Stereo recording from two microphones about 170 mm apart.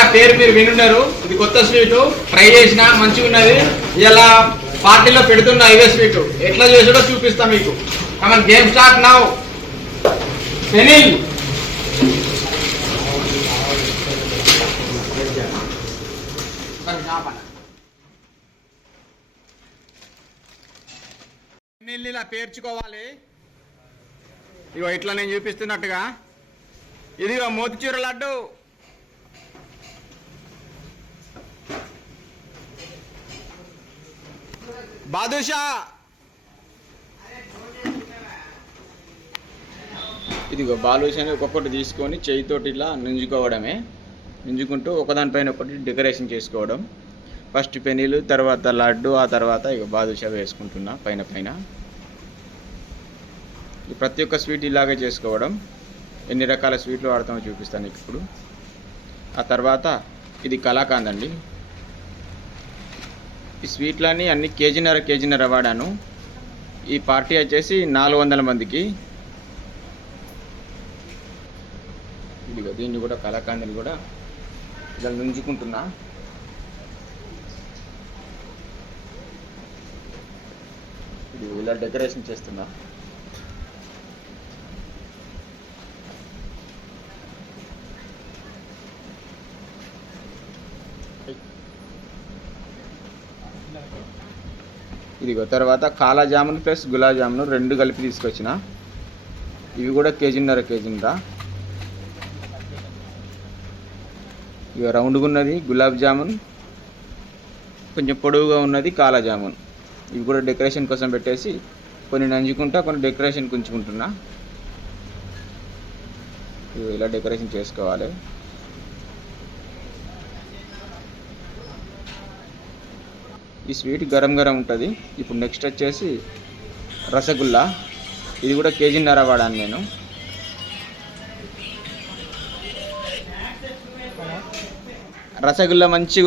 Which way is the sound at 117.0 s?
30° right (ahead or behind).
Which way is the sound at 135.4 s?
25° right (ahead or behind).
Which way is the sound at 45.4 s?
30° right (ahead or behind).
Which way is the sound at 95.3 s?
25° right (ahead or behind).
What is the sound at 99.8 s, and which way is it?
A man's voice, 25° right (ahead or behind).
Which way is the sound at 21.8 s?
Centre (ahead or behind).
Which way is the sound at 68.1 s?
25° right (ahead or behind).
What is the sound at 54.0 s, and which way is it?
A man's voice, 30° right (ahead or behind).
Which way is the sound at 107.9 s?
25° right (ahead or behind).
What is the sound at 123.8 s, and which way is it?
A man's voice, 25° right (ahead or behind).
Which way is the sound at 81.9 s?
40° right (ahead or behind).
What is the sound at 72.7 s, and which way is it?
A man's voice, 35° right (ahead or behind).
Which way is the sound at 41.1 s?
35° right (ahead or behind).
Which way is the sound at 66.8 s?
30° right (ahead or behind).